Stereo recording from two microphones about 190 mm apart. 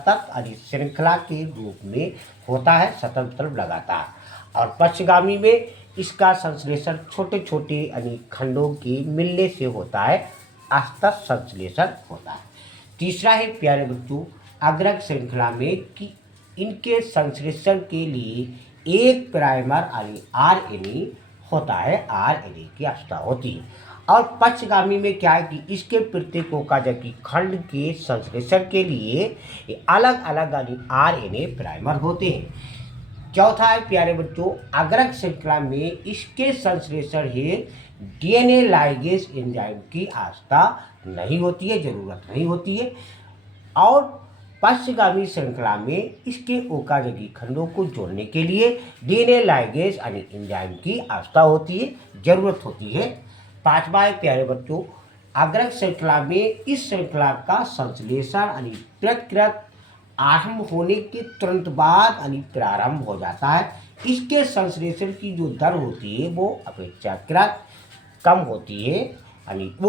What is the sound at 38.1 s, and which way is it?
Speech, 30° right (ahead or behind).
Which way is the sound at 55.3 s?
20° right (ahead or behind).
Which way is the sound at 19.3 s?
10° right (ahead or behind).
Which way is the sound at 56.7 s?
45° right (ahead or behind).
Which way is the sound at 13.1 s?
45° right (ahead or behind).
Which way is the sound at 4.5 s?
35° right (ahead or behind).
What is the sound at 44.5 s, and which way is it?
A woman's voice, 15° right (ahead or behind).